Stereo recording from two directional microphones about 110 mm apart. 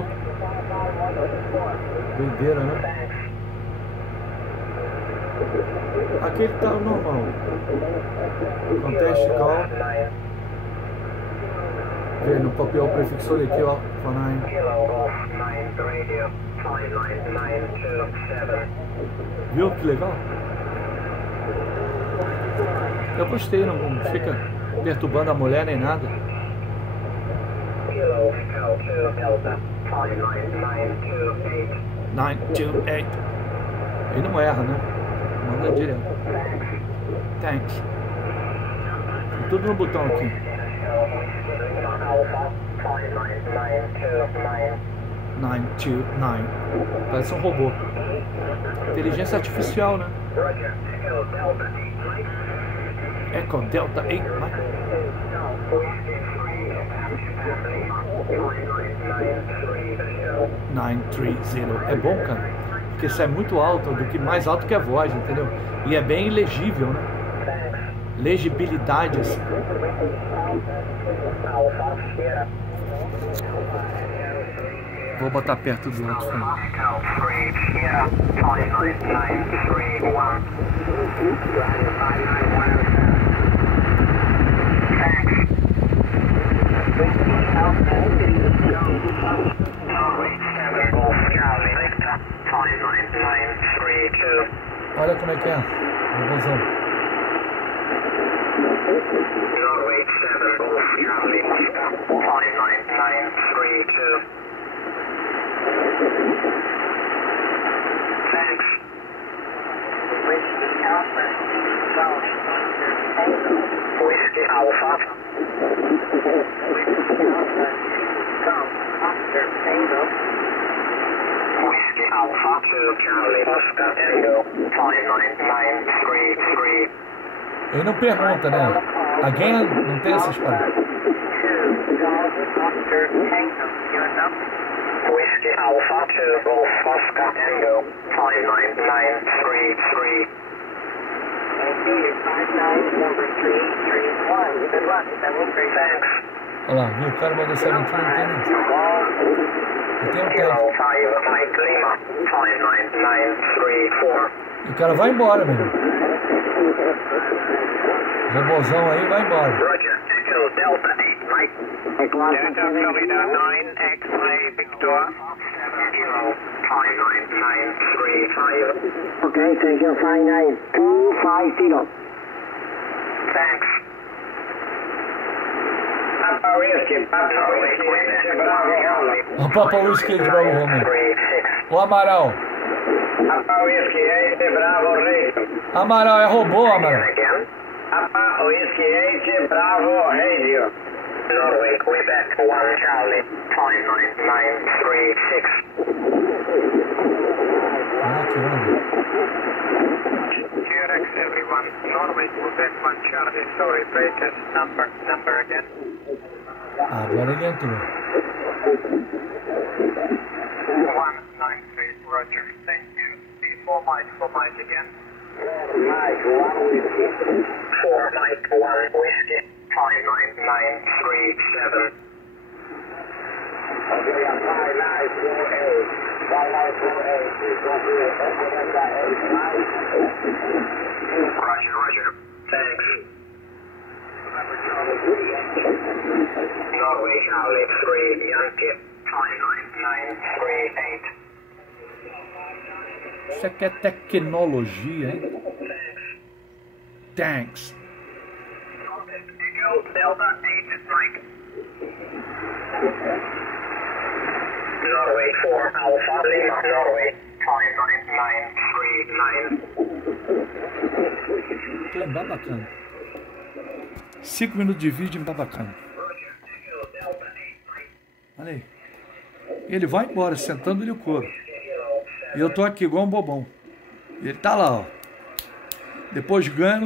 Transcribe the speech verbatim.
Doideira, né? Aquele tá normal. Conteste call. Vê, no papel prefixou ele aqui, ó. Flying. Viu que legal? Eu gostei, não fica perturbando a mulher nem nada. nove dois oito. Ele não erra, né? Manda direto. Thanks. E tudo no botão aqui. nove dois nove. Parece um robô. Inteligência artificial, né? Echo Delta oito. nove três zero. É bom, cara, porque isso é muito alto, do que mais alto que a voz, entendeu? E é bem legível, né? Legibilidade, assim. Vou botar perto do outro fone. Olha como é que é, robôzão. Whiskey Alpha. Whiskey Alpha to Charlie Oscar Tango five nine nine three three. Ele não pergunta, né? Again? Não tem essas palavras. Whiskey Alpha to Golf Oscar Tango five nine nine three three. Olha lá, viu? O cara mandou sete três, não tem nem. E tem um tempo. E o cara vai embora, meu. O robôzão aí vai embora. Ok, thank you, five nine two five zero. Thanks. Papa Whiskey, Papa Whiskey, Bravo Romeo. O Papa Whiskey de Bravo Romeo. O Amaral. Papa Whiskey, eight, Bravo Radio. Amaral é robô, Amaral. Papa Whiskey, eight, Bravo Radio. Norway, Quebec, one Charlie, five nine nine three six. Ah, que onda. G R X everyone, Norway, Quebec, one Charlie, sorry, breakers, number, number again. Ah, agora ele entrou. one nine three, Roger, thank you. four Mike, four Mike again. Mike, one whiskey. four Mike, one whiskey. five nine nine three seven. Okay, five nine four eight. five nine four eight. Roger, Roger. Thanks. Norway Charlie three Yankee five nine nine three eight. Isso aqui é tecnologia, hein? Thanks. Delta eight Mike. Norway four Alpha Lima Norway five nine nine three nine. Tô em Babacana. cinco minutos de vídeo em Babacana. Olha aí. Ele vai embora, sentando-lhe o couro. E eu tô aqui igual um bobão. E ele tá lá, ó. Depois ganha.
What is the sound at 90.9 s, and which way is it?
Radio, 35° left (ahead or behind).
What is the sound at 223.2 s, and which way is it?
Speech, 30° left (ahead or behind).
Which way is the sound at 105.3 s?
35° left (ahead or behind).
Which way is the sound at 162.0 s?
30° left (ahead or behind).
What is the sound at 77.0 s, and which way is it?
Speech, centre (ahead or behind).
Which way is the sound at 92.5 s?
30° left (ahead or behind).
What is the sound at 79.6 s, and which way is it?
Speech, 10° left (ahead or behind).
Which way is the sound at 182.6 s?
30° left (ahead or behind).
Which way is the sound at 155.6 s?
30° left (ahead or behind).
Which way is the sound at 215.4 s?
30° left (ahead or behind).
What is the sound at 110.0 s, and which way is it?
Radio, 35° left (ahead or behind).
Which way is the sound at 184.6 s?
30° left (ahead or behind).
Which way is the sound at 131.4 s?
30° left (ahead or behind).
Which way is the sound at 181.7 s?
15° right (ahead or behind).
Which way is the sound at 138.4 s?
30° left (ahead or behind).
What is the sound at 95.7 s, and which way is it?
Radio, 40° left (ahead or behind).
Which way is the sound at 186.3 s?
35° left (ahead or behind).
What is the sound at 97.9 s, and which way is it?
Speech, 40° left (ahead or behind).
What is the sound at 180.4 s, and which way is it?
Radio, 30° left (ahead or behind).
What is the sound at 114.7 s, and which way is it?
Speech, 35° left (ahead or behind).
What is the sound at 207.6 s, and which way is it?
Radio, 30° left (ahead or behind).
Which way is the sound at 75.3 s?
20° left (ahead or behind).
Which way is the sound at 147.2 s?
30° left (ahead or behind).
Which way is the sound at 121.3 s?
35° left (ahead or behind).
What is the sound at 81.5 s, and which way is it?
Vehicle, 30° left (ahead or behind).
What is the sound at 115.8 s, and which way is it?
Radio, 35° left (ahead or behind).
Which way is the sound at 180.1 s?
40° left (ahead or behind).